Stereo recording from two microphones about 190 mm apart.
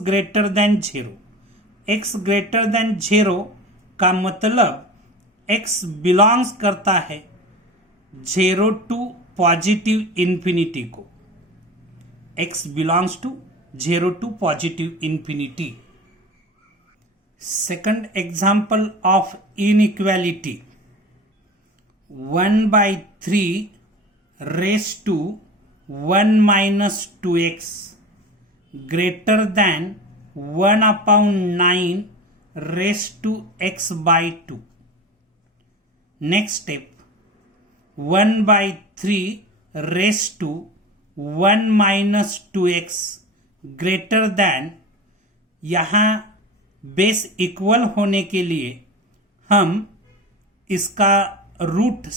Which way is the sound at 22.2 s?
45° right (ahead or behind).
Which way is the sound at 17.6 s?
45° right (ahead or behind).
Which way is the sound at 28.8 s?
45° right (ahead or behind).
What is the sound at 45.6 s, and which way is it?
Speech, 40° right (ahead or behind).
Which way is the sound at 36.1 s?
45° right (ahead or behind).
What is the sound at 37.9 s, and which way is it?
Speech, 45° right (ahead or behind).